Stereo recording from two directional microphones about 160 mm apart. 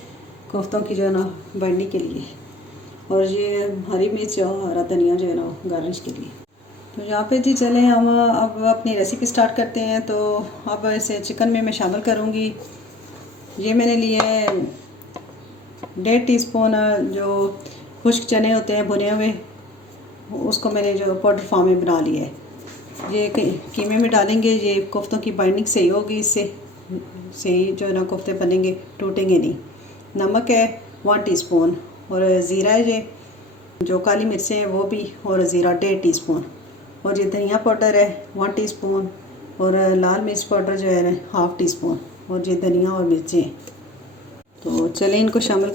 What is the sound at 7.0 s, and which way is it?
Speech, 40° left (ahead or behind).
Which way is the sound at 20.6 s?
45° left (ahead or behind).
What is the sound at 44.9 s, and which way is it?
Speech, 35° left (ahead or behind).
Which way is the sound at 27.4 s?
50° left (ahead or behind).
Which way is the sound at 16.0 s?
45° left (ahead or behind).